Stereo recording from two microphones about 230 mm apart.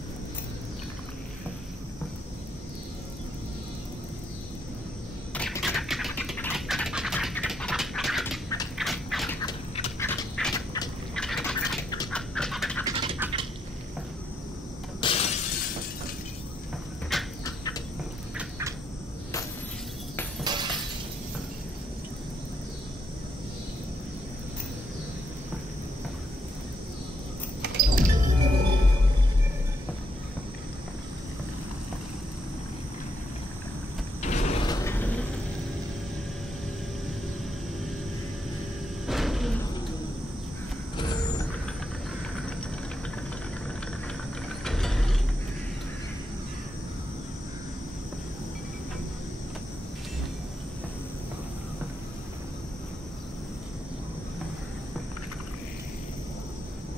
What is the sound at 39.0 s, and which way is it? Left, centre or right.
Music, centre.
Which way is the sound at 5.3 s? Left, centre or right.
Centre.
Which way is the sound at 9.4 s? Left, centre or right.
Left.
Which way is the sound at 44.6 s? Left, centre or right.
Centre.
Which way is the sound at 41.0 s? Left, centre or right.
Centre.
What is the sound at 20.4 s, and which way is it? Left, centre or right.
Shatter, centre.